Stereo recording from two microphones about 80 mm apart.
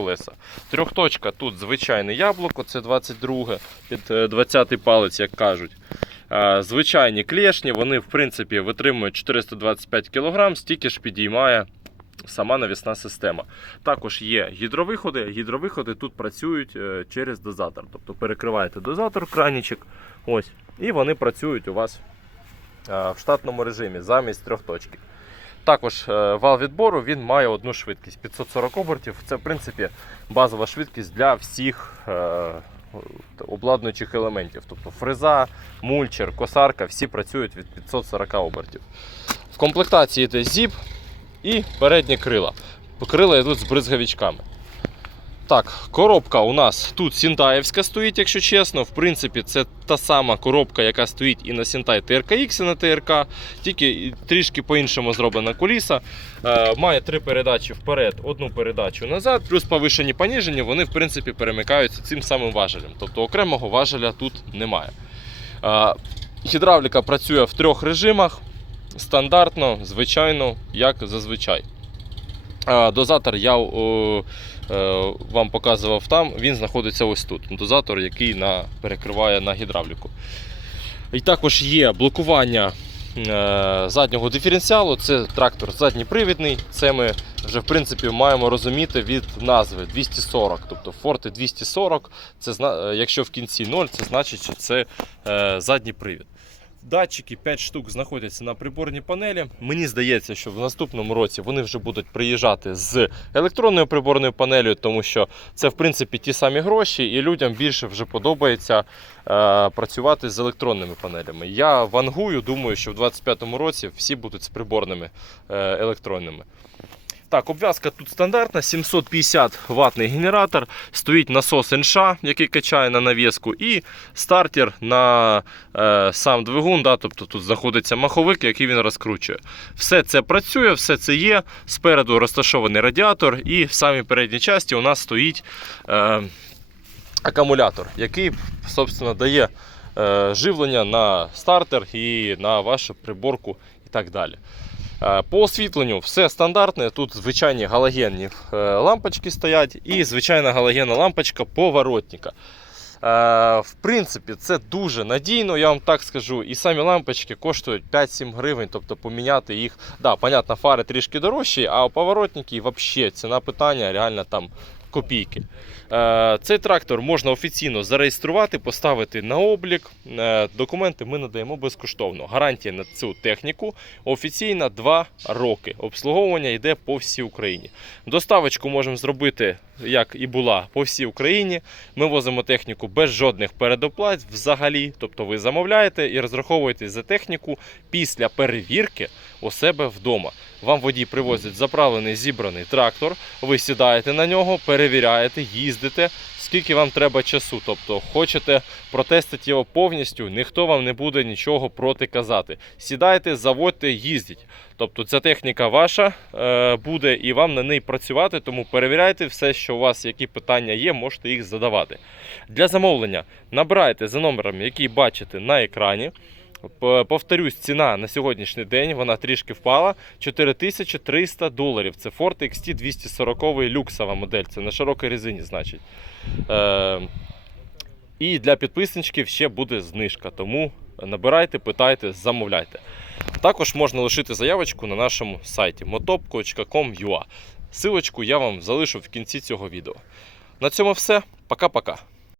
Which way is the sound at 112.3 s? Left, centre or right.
Left.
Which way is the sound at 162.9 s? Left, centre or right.
Left.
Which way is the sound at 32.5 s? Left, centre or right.
Centre.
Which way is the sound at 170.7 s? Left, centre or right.
Centre.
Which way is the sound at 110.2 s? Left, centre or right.
Left.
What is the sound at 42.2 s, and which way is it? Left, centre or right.
Speech, left.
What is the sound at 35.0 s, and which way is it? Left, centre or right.
Speech, left.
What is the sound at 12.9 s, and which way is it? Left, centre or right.
Speech, left.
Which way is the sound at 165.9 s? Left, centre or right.
Centre.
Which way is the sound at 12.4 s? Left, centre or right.
Left.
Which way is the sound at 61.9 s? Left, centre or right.
Left.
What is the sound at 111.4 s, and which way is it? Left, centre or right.
Speech, left.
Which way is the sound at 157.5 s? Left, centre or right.
Left.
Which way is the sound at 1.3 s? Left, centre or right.
Left.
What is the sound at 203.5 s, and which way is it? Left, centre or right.
Speech, left.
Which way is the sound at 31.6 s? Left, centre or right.
Left.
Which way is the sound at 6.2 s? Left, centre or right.
Left.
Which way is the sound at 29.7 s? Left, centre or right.
Left.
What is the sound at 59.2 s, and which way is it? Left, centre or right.
Speech, left.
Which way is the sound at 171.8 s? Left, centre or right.
Centre.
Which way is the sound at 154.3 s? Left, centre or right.
Left.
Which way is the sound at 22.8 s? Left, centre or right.
Left.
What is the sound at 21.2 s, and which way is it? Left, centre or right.
Speech, left.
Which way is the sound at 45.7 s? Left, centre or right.
Left.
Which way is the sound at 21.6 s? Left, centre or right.
Left.